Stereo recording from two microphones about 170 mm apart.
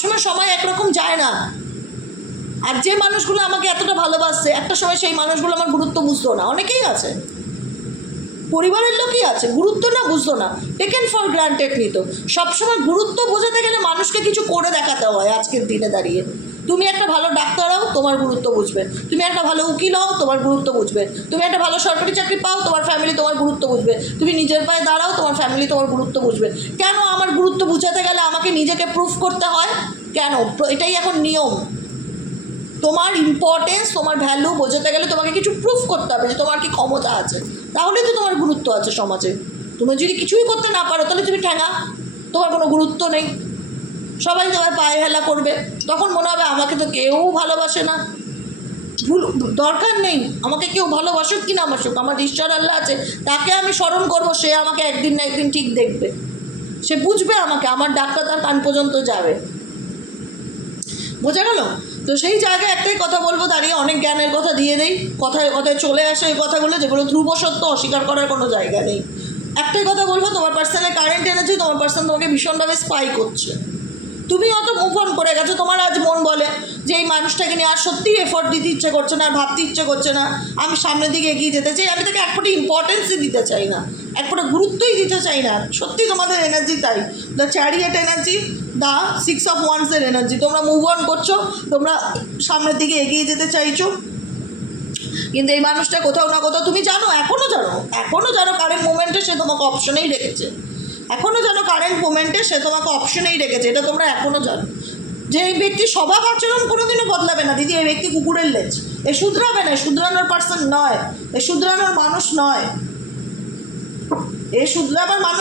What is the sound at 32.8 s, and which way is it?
A woman's voice, 40° right (ahead or behind).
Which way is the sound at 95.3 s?
50° right (ahead or behind).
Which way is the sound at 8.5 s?
40° right (ahead or behind).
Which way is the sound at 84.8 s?
45° right (ahead or behind).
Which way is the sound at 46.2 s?
40° right (ahead or behind).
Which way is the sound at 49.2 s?
40° right (ahead or behind).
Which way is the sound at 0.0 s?
45° right (ahead or behind).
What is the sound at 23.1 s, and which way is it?
A woman's voice, 40° right (ahead or behind).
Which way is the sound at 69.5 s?
45° right (ahead or behind).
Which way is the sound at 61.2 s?
40° right (ahead or behind).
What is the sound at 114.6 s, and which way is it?
A woman's voice, 45° right (ahead or behind).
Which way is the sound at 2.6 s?
40° right (ahead or behind).